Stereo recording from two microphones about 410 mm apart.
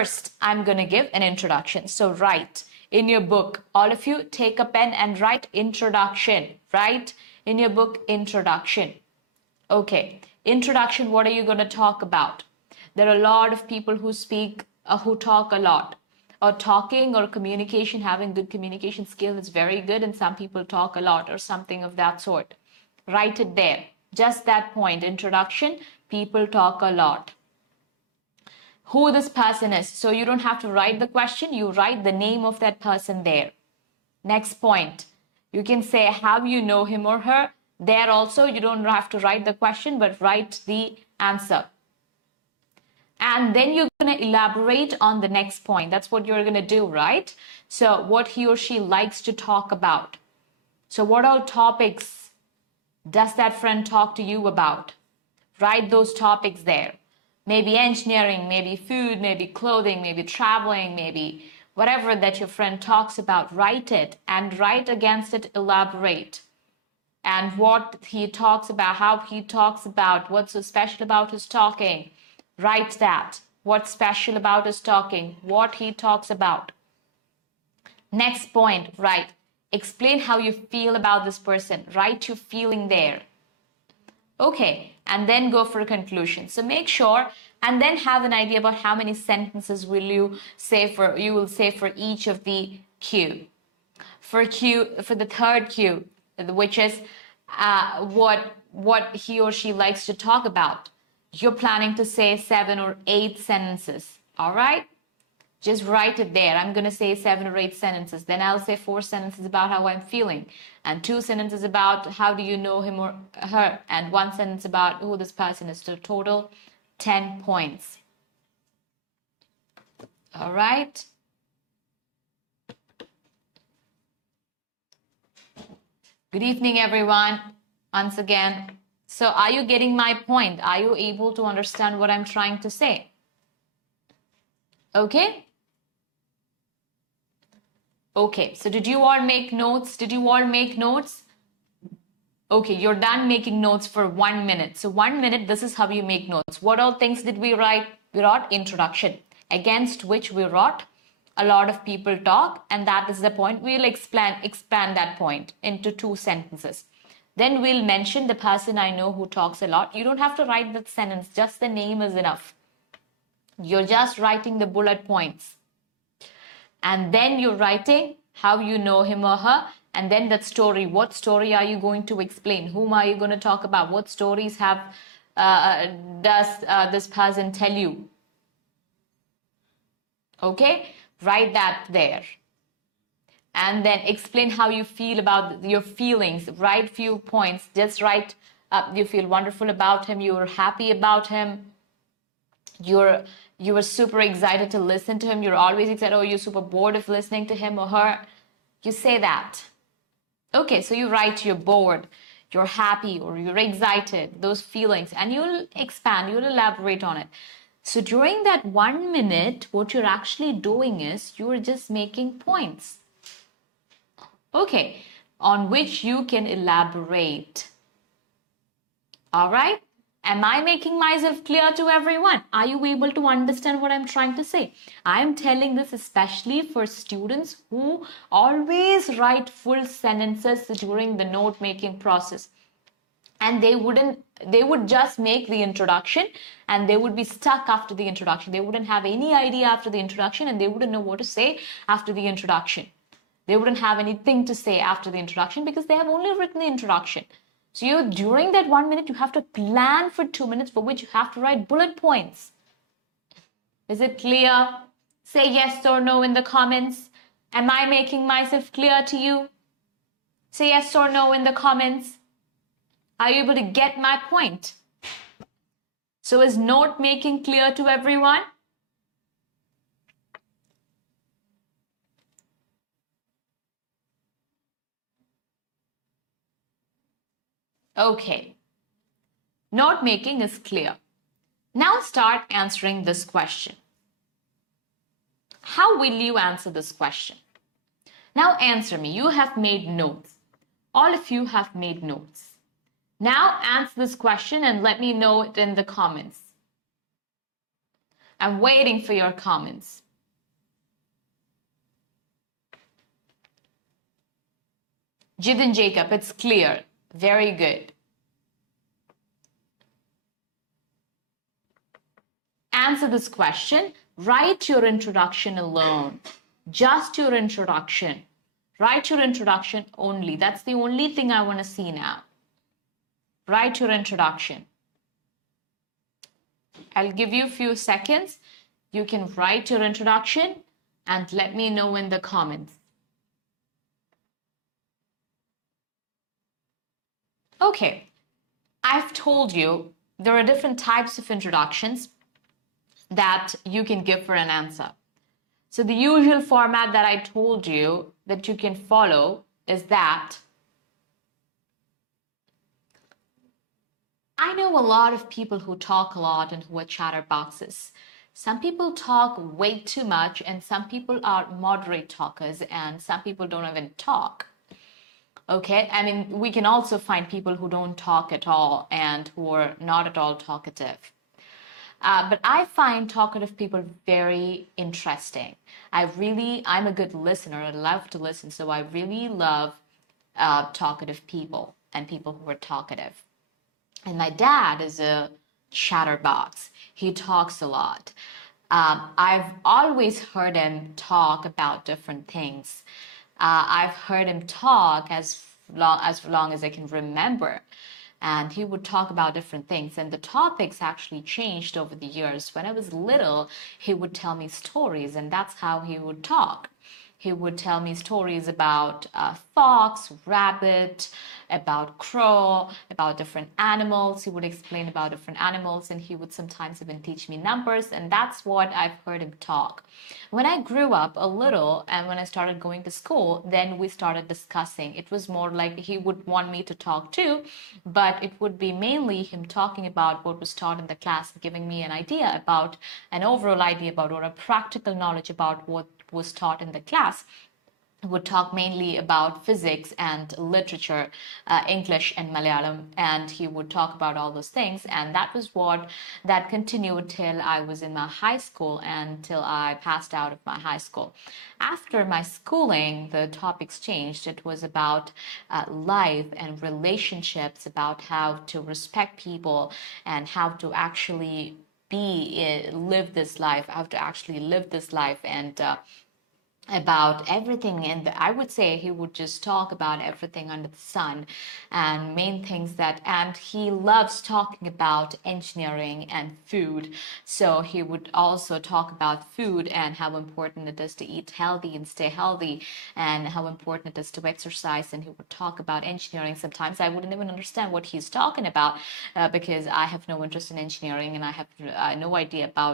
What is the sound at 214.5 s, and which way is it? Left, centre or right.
A woman's voice, right.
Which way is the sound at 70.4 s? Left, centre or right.
Right.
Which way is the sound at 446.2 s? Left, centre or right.
Right.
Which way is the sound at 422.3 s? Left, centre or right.
Right.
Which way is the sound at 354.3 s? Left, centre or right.
Right.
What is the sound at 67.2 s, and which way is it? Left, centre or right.
A woman's voice, right.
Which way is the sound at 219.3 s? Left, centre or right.
Right.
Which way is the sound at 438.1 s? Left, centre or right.
Right.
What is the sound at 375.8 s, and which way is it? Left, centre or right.
A woman's voice, right.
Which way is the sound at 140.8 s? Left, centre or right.
Right.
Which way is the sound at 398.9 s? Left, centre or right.
Right.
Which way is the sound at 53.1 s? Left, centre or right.
Right.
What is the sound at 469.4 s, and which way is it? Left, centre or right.
A woman's voice, right.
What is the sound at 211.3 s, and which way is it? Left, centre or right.
A woman's voice, right.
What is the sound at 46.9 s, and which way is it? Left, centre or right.
A woman's voice, right.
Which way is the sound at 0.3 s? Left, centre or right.
Right.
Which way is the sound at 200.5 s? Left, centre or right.
Right.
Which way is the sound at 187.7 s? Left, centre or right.
Right.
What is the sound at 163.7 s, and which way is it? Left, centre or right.
A woman's voice, right.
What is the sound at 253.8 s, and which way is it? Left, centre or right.
A woman's voice, right.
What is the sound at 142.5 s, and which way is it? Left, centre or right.
A woman's voice, right.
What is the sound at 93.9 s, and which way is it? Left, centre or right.
Speech, right.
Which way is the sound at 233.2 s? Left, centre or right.
Right.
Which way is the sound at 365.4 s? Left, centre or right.
Right.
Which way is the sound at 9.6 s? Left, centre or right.
Right.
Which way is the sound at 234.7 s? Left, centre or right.
Right.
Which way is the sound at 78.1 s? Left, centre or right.
Right.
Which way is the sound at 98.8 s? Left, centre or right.
Right.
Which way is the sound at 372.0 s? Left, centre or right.
Right.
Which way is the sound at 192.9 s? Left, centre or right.
Right.